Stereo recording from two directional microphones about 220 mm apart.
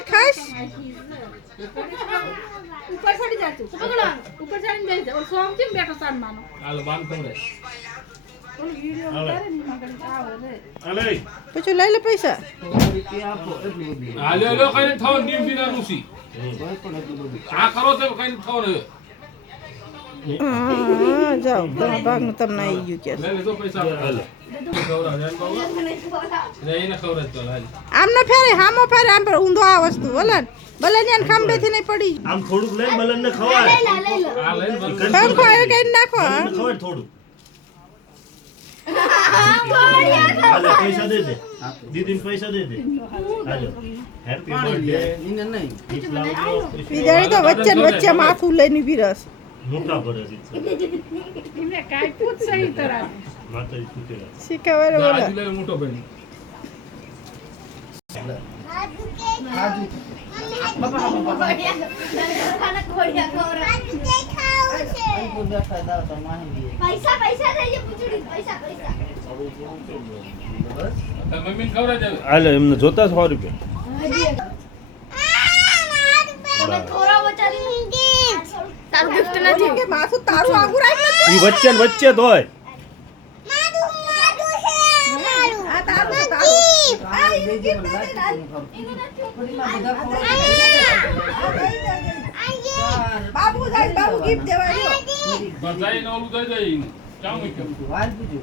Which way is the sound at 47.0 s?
10° left (ahead or behind).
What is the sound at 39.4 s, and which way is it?
Children playing, 30° left (ahead or behind).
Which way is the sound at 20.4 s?
10° left (ahead or behind).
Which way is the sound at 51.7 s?
35° left (ahead or behind).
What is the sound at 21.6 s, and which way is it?
Speech, 20° left (ahead or behind).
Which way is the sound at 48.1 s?
10° left (ahead or behind).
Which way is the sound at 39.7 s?
60° left (ahead or behind).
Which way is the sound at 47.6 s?
25° left (ahead or behind).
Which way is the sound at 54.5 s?
15° left (ahead or behind).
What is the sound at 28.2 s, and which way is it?
Speech, 20° left (ahead or behind).